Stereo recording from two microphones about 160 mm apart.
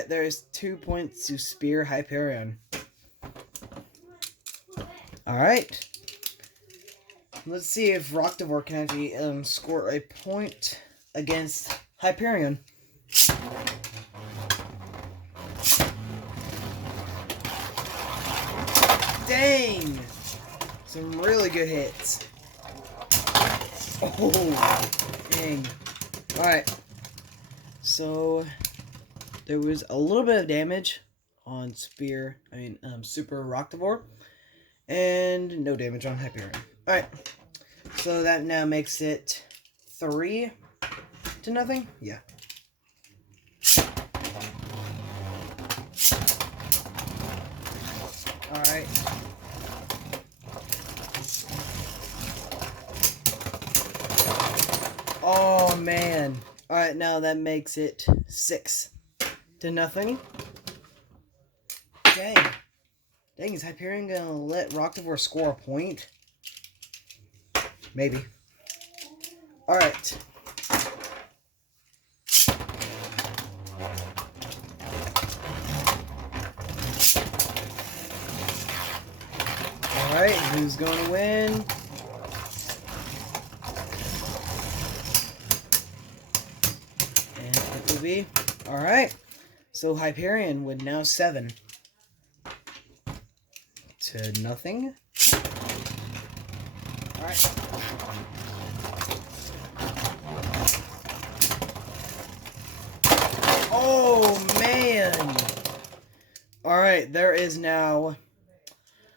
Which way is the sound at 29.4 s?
50° left (ahead or behind).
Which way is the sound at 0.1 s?
55° left (ahead or behind).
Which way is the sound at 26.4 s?
60° left (ahead or behind).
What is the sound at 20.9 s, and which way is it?
Speech, 70° left (ahead or behind).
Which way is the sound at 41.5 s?
70° left (ahead or behind).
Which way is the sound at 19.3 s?
70° left (ahead or behind).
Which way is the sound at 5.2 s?
50° left (ahead or behind).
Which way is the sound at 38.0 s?
70° left (ahead or behind).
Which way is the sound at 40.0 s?
50° left (ahead or behind).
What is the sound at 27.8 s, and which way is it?
Cutlery, 50° left (ahead or behind).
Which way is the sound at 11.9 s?
45° left (ahead or behind).